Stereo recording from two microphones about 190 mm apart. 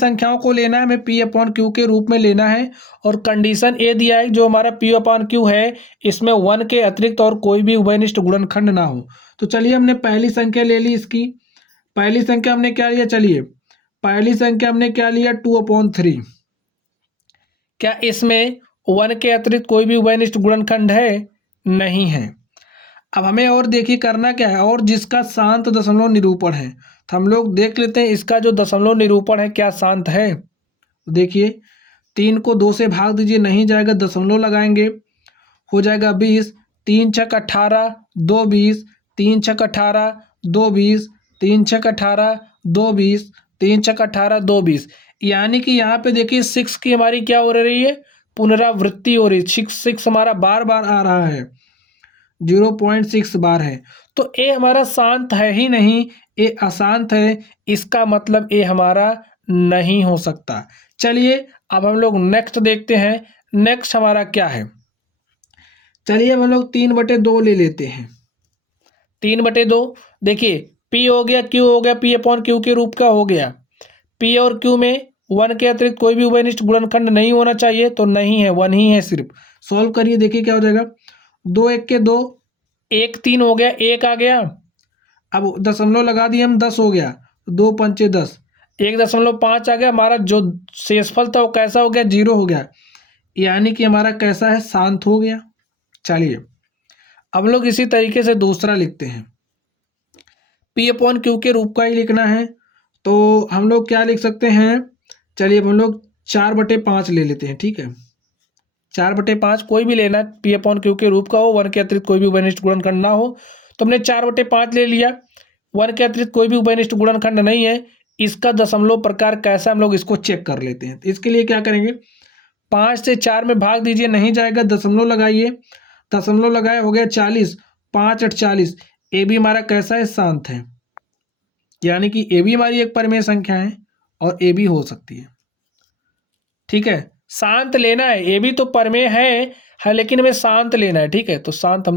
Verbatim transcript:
संख्याओं को लेना है, हमें पी अपॉन क्यू के रूप में लेना है और कंडीशन ए दिया है जो हमारा पी अपॉन क्यू है इसमें वन के अतिरिक्त और कोई भी उभयनिष्ठ गुणनखंड ना हो। तो चलिए हमने पहली संख्या ले ली इसकी। पहली संख्या हमने क्या लिया, चलिए पहली संख्या हमने क्या लिया टू अपॉन थ्री। क्या इसमें वन के अतिरिक्त कोई भी उभयनिष्ठ गुणनखंड है? नहीं है। अब हमें और देखिए करना क्या है, और जिसका शांत दशमलव निरूपण है तो हम लोग देख लेते हैं इसका जो दशमलव निरूपण है क्या शांत है। देखिए तीन को दो से भाग दीजिए, नहीं जाएगा, दशमलव लगाएंगे, हो जाएगा बीस। तीन छक अठारह, दो बीस, तीन छक अठारह, दो बीस, तीन छक अठारह, दो बीस, तीन छक अठारह, दो बीस। यानी कि यहाँ पे देखिए सिक्स की हमारी क्या हो रही है, पुनरावृत्ति हो रही है। सिक्स सिक्स हमारा बार बार आ रहा है, जीरो पॉइंट सिक्स बार है। तो ए हमारा शांत है ही नहीं, ए अशांत है, इसका मतलब ए हमारा नहीं हो सकता। चलिए अब हम लोग नेक्स्ट देखते हैं, नेक्स्ट हमारा क्या है। चलिए अब हम लोग तीन बटे दो ले लेते हैं। तीन बटे दो देखिए पी हो गया, क्यू हो गया, पी अपॉन क्यू के रूप का हो गया। पी और क्यू में वन के अतिरिक्त कोई भी उभयनिष्ठ गुणनखंड नहीं होना चाहिए, तो नहीं है, वन ही है सिर्फ। सॉल्व करिए, देखिए क्या हो जाएगा। दो एक के दो, एक तीन हो गया, एक आ गया, अब दशमलव लगा दिए हम, दस हो गया, दो पंचे दस, एक दशमलव पाँच आ गया। हमारा जो शेषफल था वो कैसा हो गया, जीरो हो गया, यानी कि हमारा कैसा है, शांत हो गया। चलिए अब लोग इसी तरीके से दूसरा लिखते हैं, पी अपॉन क्यू के रूप का ही लिखना है। तो हम लोग क्या लिख सकते हैं, चलिए अब हम लोग चार बटे पाँच ले लेते हैं, ठीक है। चार बटे पाँच कोई भी लेना, पी अपॉन क्यू के रूप का हो, वन के अतिरिक्त कोई भी उभयनिष्ठ गुणनखंड ना हो। तो हमने चार बटे पाँच ले लिया, वन के अतिरिक्त कोई भी उभयनिष्ठ गुणनखंड नहीं है। इसका दशमलव प्रकार कैसा, हम लोग इसको चेक कर लेते हैं। इसके लिए क्या करेंगे, पाँच से चार में भाग दीजिए, नहीं जाएगा, दशमलव लगाइए, दशमलव लगाए, हो गया चालीस, पाँच अठ चालीस। ए भी हमारा कैसा है, शांत है, यानी कि ए भी हमारी एक परिमेय संख्या है और ए भी हो सकती है, ठीक है। शांत लेना है, ए भी तो परिमेय है, है लेकिन हमें शांत लेना है, ठीक है। तो शांत हम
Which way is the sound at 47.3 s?
45° left (ahead or behind).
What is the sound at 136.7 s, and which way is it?
Speech, 55° left (ahead or behind).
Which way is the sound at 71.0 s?
40° left (ahead or behind).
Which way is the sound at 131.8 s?
55° left (ahead or behind).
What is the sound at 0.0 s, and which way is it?
Speech, 50° left (ahead or behind).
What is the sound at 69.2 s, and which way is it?
Speech, 45° left (ahead or behind).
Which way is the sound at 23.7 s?
50° left (ahead or behind).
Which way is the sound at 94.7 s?
55° left (ahead or behind).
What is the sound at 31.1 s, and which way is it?
Speech, 60° left (ahead or behind).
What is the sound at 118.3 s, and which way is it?
Speech, 40° left (ahead or behind).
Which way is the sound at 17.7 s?
50° left (ahead or behind).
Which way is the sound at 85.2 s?
55° left (ahead or behind).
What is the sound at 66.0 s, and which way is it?
Speech, 60° left (ahead or behind).